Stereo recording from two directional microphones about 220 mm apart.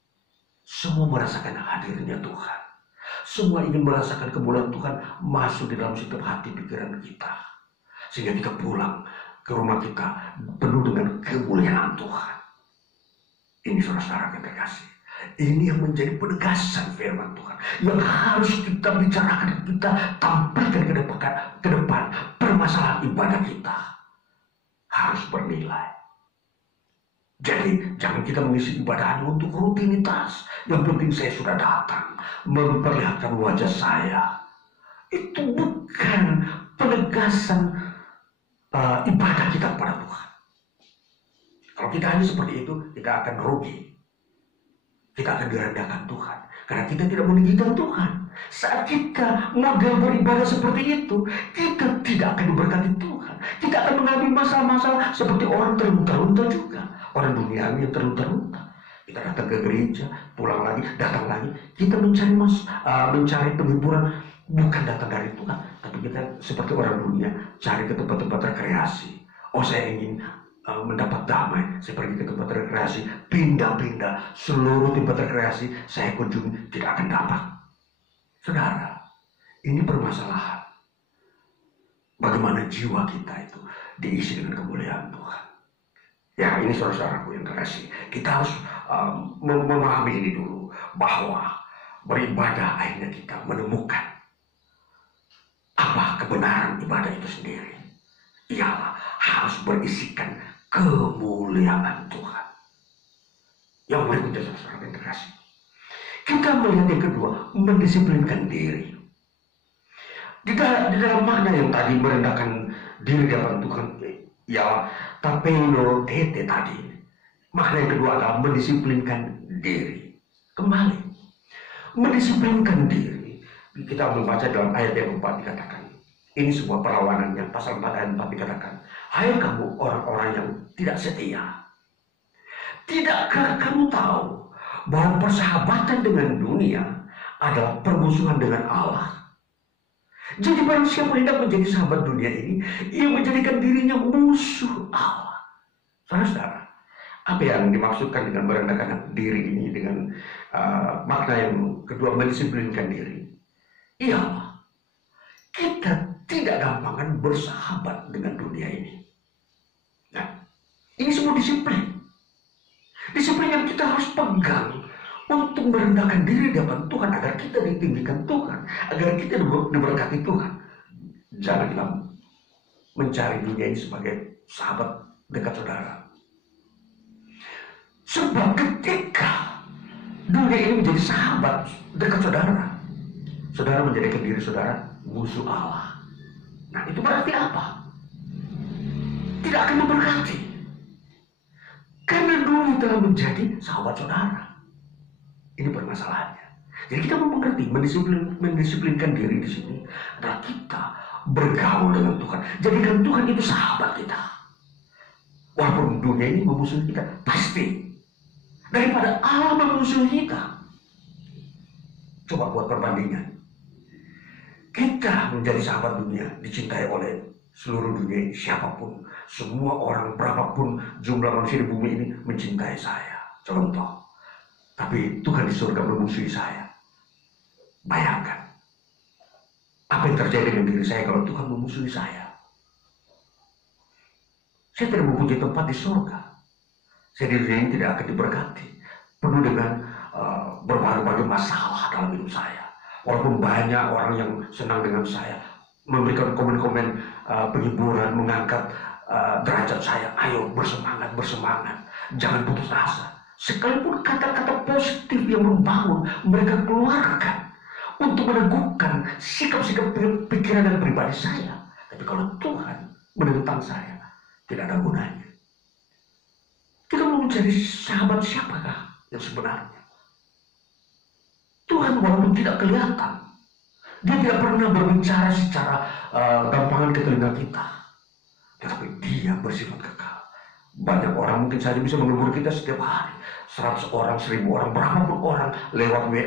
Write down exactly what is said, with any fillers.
Semua merasakan hadirnya Tuhan. Semua ingin merasakan kemuliaan Tuhan masuk di dalam setiap hati pikiran kita. Sehingga kita pulang ke rumah kita penuh dengan kemuliaan Tuhan. Ini saudara-saudara kita kasih. Ini yang menjadi penegasan firman Tuhan. Yang harus kita bicarakan, kita tampilkan ke depan, ke depan. Permasalahan ibadah kita harus bernilai. Jadi jangan kita mengisi ibadah hanya untuk rutinitas. Yang penting saya sudah datang memperlihatkan wajah saya. Itu bukan penegasan uh, ibadah kita kepada Tuhan. Kalau kita hanya seperti itu, kita akan rugi. Kita akan direndahkan Tuhan. Karena kita tidak meninggikan Tuhan. Saat kita model beribadah seperti itu, kita tidak akan diberkati Tuhan. Kita akan mengalami masalah-masalah seperti orang terlunta-lunta juga. Orang duniawi yang terlunta-lunta. Kita datang ke gereja, pulang lagi, datang lagi. Kita mencari mas, uh, mencari penghiburan bukan datang dari Tuhan, tapi kita seperti orang dunia cari ke tempat-tempat rekreasi. Oh, saya ingin uh, mendapat damai, saya pergi ke tempat rekreasi, pindah-pindah seluruh tempat rekreasi saya kunjungi, tidak akan dapat. Saudara, ini permasalahan. Bagaimana jiwa kita itu diisi dengan kemuliaan Tuhan. Ya, ini saudara-saudaraku yang terkasih. Kita harus um, memahami ini dulu, bahwa beribadah akhirnya kita menemukan apa kebenaran ibadah itu sendiri. Ialah harus berisikan kemuliaan Tuhan. Yang berikutnya saudara-saudara yang terkasih, kita melihat yang kedua, mendisiplinkan diri. Di dalam, di dalam makna yang tadi merendahkan diri di hadapan Tuhan, ya, tapeno tete tadi. Makna yang kedua adalah mendisiplinkan diri. Kembali, mendisiplinkan diri. Kita membaca dalam ayat yang keempat dikatakan, ini sebuah perlawanan yang pasal empat ayat empat dikatakan, hai kamu orang-orang yang tidak setia, tidakkah kamu tahu bahwa persahabatan dengan dunia adalah permusuhan dengan Allah? Jadi barang siapa hendak menjadi sahabat dunia ini, ia menjadikan dirinya musuh Allah. Saudara-saudara, apa yang dimaksudkan dengan merendahkan diri ini dengan uh, makna yang kedua, mendisiplinkan diri? Ialah kita tidak gampangan bersahabat dengan dunia ini. Nah, ini semua disiplin. Disiplin yang kita harus pegang untuk merendahkan diri di hadapan Tuhan, agar kita ditinggikan Tuhan, agar kita diberkati Tuhan. Janganlah mencari dunia ini sebagai sahabat dekat saudara. Sebab ketika dunia ini menjadi sahabat dekat saudara, saudara menjadikan diri saudara musuh Allah. Nah, itu berarti apa? Tidak akan memberkati. Karena dunia telah menjadi sahabat saudara. Ini permasalahannya. Jadi kita mau mengerti, mendisiplin, mendisiplinkan diri di sini adalah kita bergaul dengan Tuhan. Jadikan Tuhan itu sahabat kita. Walaupun dunia ini memusuhi kita, pasti daripada Allah memusuhi kita. Coba buat perbandingan. Kita menjadi sahabat dunia, dicintai oleh seluruh dunia, siapapun, semua orang, berapapun jumlah manusia di bumi ini mencintai saya. Contoh. Tapi Tuhan di surga memusuhi saya. Bayangkan apa yang terjadi dengan diri saya kalau Tuhan memusuhi saya. Saya tidak mempunyai tempat di surga. Saya di dunia ini tidak akan diberkati, penuh dengan uh, berbagai-bagai masalah dalam hidup saya. Walaupun banyak orang yang senang dengan saya, memberikan komen-komen uh, penghiburan, mengangkat uh, derajat saya. Ayo bersemangat, bersemangat, jangan putus asa. Sekalipun kata-kata positif yang membangun mereka keluarkan untuk meneguhkan sikap-sikap pikiran dan pribadi saya. Tapi kalau Tuhan menentang saya, tidak ada gunanya. Kita mau mencari sahabat siapakah yang sebenarnya? Tuhan walaupun tidak kelihatan, dia tidak pernah berbicara secara uh, gampangan ke telinga kita. Tetapi dia bersifat kekal. Banyak orang mungkin saja bisa menghibur kita setiap hari. Seratus orang, seribu orang, berapapun orang lewat W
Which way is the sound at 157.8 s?
45° left (ahead or behind).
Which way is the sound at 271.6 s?
45° left (ahead or behind).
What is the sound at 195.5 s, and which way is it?
A man's voice, 45° left (ahead or behind).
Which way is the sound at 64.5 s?
45° left (ahead or behind).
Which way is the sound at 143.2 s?
45° left (ahead or behind).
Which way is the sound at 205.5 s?
45° left (ahead or behind).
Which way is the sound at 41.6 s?
45° left (ahead or behind).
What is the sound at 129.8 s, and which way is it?
A man's voice, 50° left (ahead or behind).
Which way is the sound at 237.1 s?
50° left (ahead or behind).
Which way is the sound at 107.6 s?
50° left (ahead or behind).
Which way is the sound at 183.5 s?
45° left (ahead or behind).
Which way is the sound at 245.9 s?
45° left (ahead or behind).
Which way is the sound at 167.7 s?
45° left (ahead or behind).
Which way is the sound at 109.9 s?
50° left (ahead or behind).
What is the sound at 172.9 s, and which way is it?
Music, 45° left (ahead or behind).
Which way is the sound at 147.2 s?
50° left (ahead or behind).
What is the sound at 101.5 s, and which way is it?
A man's voice, 50° left (ahead or behind).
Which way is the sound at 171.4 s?
45° left (ahead or behind).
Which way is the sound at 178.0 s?
45° left (ahead or behind).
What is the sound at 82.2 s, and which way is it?
Beatboxing, 45° left (ahead or behind).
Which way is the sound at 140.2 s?
45° left (ahead or behind).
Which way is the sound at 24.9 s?
50° left (ahead or behind).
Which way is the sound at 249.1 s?
45° left (ahead or behind).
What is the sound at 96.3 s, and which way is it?
A man's voice, 45° left (ahead or behind).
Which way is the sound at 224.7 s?
45° left (ahead or behind).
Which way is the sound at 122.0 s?
45° left (ahead or behind).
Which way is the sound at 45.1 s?
45° left (ahead or behind).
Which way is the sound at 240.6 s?
45° left (ahead or behind).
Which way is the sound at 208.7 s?
45° left (ahead or behind).